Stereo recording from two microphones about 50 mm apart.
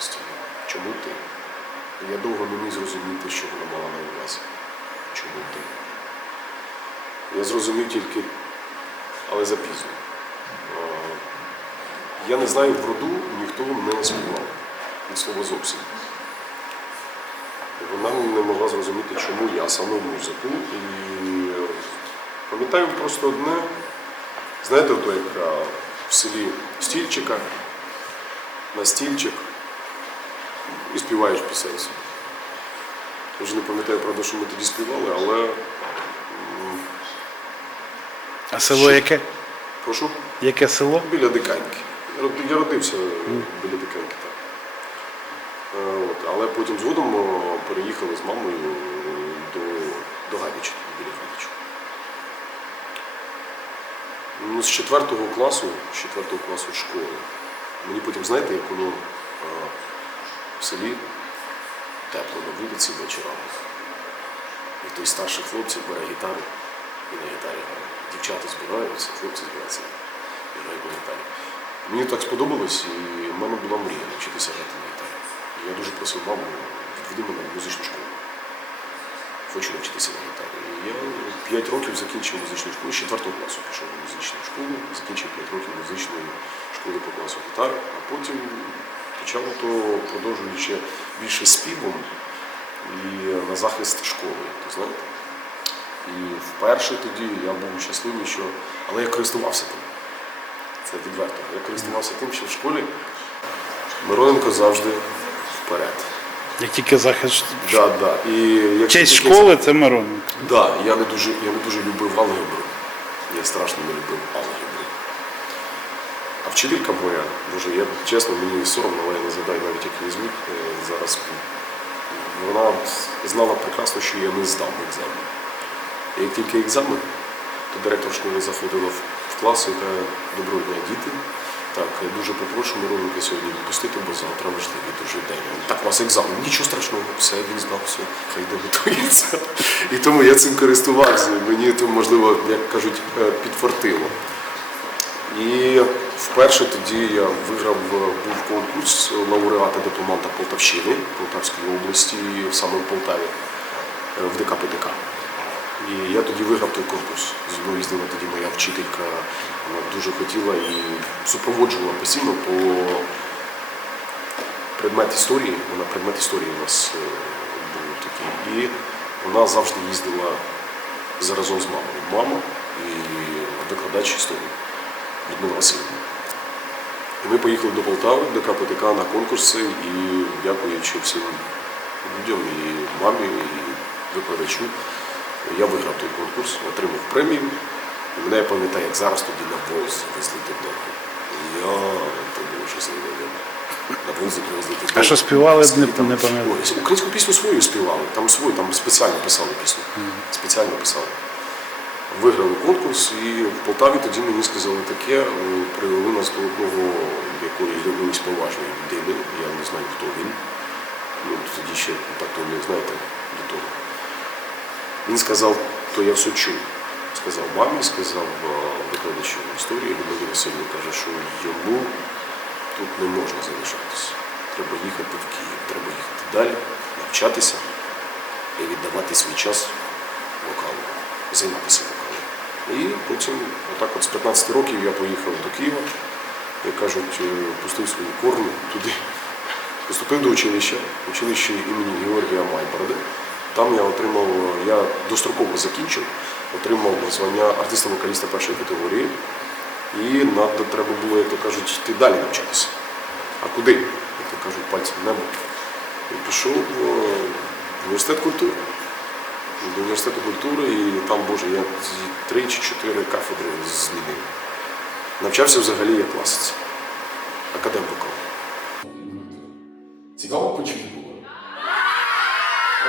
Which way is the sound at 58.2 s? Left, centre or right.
Centre.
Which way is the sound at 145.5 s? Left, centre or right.
Centre.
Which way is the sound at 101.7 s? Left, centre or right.
Centre.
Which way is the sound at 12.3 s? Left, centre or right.
Centre.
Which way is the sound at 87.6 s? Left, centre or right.
Centre.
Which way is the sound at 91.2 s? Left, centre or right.
Centre.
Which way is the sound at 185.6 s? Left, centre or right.
Centre.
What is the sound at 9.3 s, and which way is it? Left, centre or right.
Speech, centre.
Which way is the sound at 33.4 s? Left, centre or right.
Centre.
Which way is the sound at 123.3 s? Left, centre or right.
Centre.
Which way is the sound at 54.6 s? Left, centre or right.
Centre.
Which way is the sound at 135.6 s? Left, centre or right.
Centre.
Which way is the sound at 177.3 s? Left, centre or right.
Centre.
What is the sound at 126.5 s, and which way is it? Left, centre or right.
Speech, centre.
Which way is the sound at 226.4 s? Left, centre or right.
Centre.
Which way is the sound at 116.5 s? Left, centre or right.
Centre.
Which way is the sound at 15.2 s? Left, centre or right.
Centre.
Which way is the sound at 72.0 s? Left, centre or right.
Centre.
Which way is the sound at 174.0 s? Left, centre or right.
Centre.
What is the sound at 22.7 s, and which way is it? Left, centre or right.
Speech, centre.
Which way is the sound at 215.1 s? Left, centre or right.
Centre.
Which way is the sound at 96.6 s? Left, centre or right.
Centre.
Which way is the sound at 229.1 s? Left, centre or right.
Centre.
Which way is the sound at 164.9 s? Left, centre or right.
Centre.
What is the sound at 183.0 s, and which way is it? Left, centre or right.
Speech, centre.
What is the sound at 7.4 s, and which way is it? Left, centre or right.
Speech, centre.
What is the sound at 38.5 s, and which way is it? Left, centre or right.
Speech, centre.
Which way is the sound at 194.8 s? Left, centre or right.
Centre.